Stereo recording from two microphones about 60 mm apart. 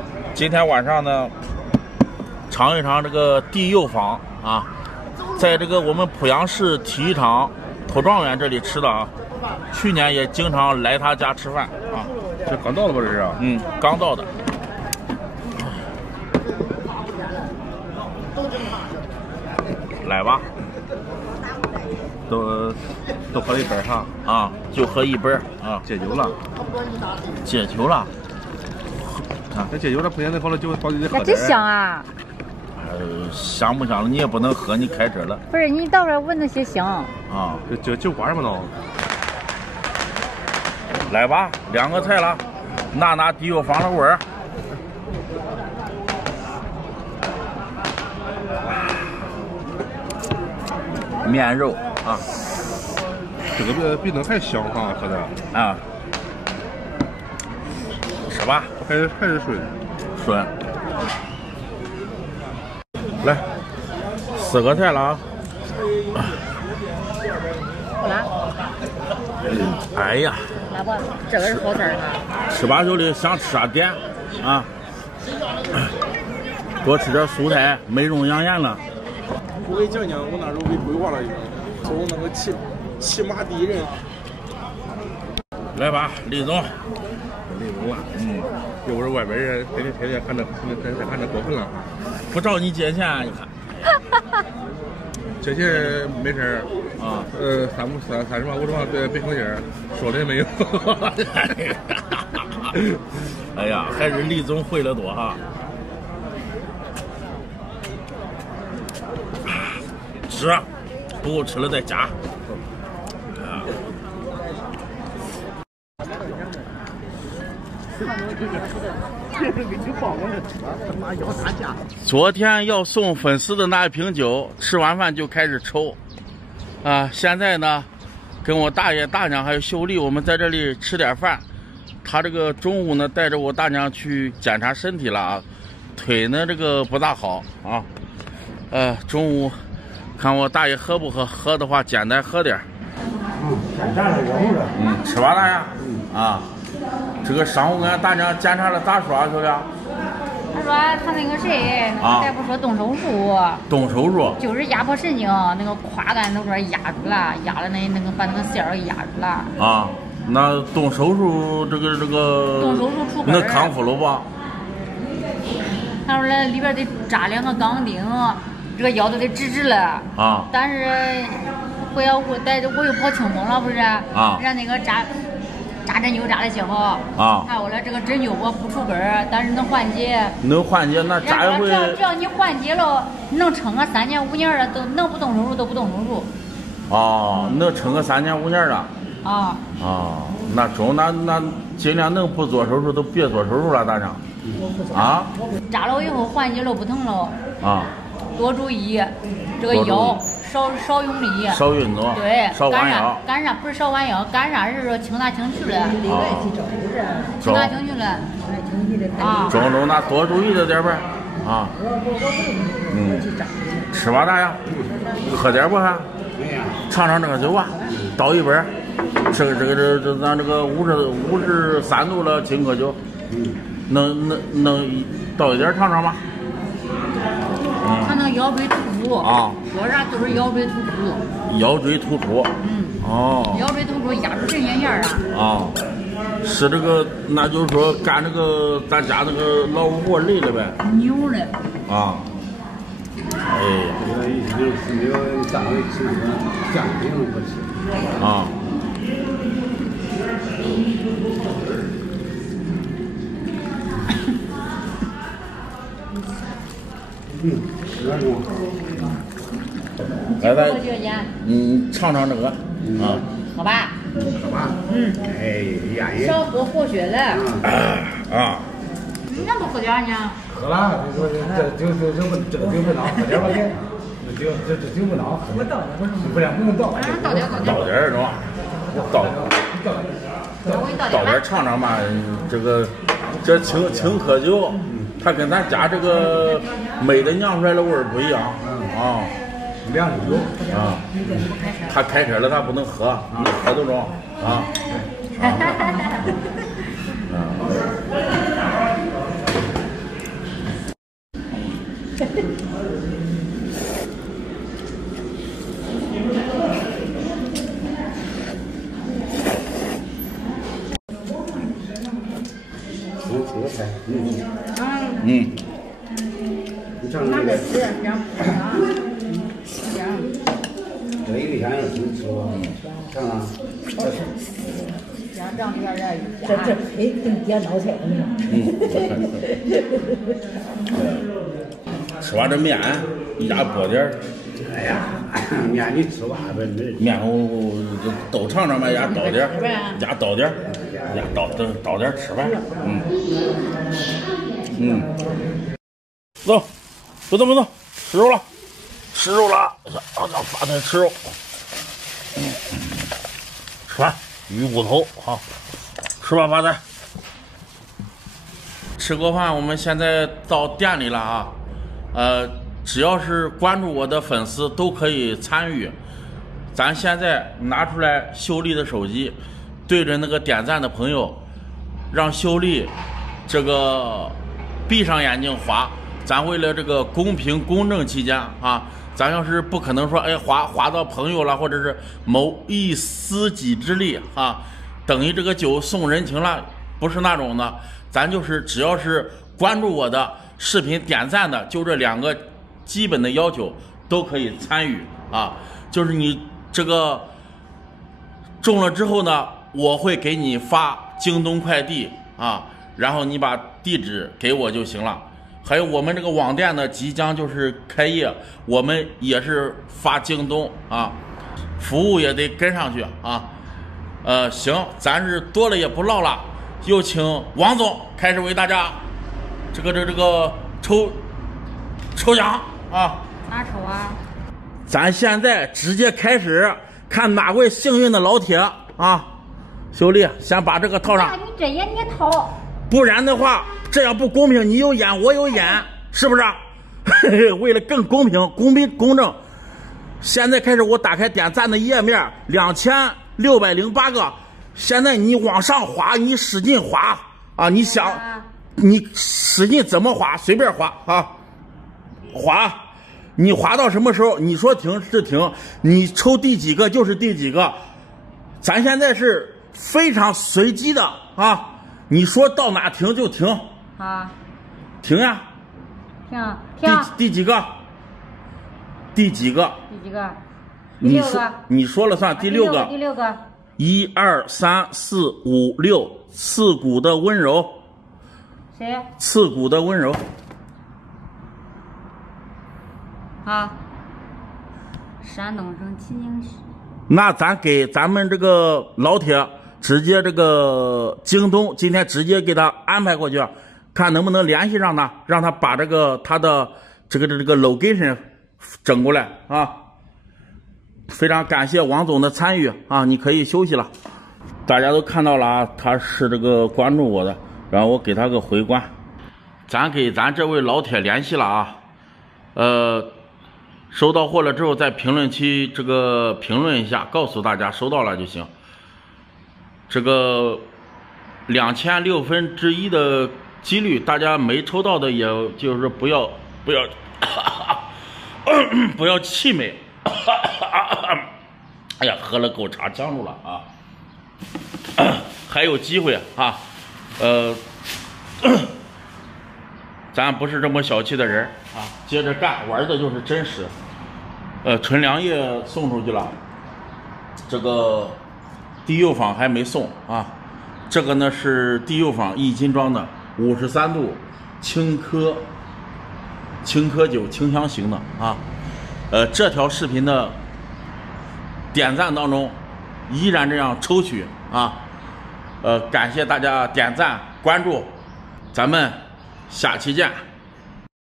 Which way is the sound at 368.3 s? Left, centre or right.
Centre.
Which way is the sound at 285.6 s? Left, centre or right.
Right.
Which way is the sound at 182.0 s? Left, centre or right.
Left.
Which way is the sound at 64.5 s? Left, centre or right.
Centre.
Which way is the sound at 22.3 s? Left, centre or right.
Left.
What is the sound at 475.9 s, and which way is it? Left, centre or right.
A man's voice, right.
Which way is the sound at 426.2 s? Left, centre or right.
Right.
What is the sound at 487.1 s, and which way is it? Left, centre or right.
A man's voice, right.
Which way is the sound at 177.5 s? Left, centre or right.
Centre.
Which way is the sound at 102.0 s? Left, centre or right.
Centre.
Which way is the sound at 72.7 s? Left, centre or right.
Right.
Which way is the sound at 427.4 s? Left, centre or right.
Right.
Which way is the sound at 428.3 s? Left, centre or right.
Right.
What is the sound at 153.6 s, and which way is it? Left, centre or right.
Speech, right.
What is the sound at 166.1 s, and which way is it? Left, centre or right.
Speech, centre.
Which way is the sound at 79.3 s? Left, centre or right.
Right.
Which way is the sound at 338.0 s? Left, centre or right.
Right.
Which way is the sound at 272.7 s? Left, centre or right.
Centre.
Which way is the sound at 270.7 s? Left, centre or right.
Left.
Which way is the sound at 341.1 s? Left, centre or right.
Right.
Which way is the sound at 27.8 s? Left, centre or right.
Centre.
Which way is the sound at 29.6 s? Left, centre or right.
Left.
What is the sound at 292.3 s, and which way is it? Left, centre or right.
A man's voice, right.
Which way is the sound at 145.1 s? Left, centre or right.
Right.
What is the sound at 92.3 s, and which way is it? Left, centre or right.
Speech, centre.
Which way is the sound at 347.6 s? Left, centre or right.
Right.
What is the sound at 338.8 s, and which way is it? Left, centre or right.
Speech, right.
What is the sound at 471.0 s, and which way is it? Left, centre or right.
Speech, right.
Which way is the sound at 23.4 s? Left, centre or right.
Left.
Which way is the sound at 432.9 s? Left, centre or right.
Right.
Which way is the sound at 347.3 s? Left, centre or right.
Right.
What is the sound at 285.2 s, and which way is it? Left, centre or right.
Speech, right.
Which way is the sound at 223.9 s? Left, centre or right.
Right.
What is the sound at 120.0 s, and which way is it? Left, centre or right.
Speech, centre.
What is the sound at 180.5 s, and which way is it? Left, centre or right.
A man's voice, right.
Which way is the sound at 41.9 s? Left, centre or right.
Left.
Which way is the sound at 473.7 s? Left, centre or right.
Right.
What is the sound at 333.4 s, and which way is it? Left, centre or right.
A man's voice, right.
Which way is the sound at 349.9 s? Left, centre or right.
Centre.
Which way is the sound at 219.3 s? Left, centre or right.
Right.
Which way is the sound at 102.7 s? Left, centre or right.
Left.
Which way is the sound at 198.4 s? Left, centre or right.
Centre.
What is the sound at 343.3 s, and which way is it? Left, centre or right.
Speech, centre.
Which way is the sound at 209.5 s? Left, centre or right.
Right.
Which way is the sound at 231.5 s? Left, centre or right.
Right.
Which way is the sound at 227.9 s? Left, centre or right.
Right.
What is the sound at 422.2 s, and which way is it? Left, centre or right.
A man's voice, centre.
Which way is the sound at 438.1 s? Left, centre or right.
Right.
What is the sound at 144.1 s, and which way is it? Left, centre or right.
Speech, centre.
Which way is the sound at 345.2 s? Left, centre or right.
Centre.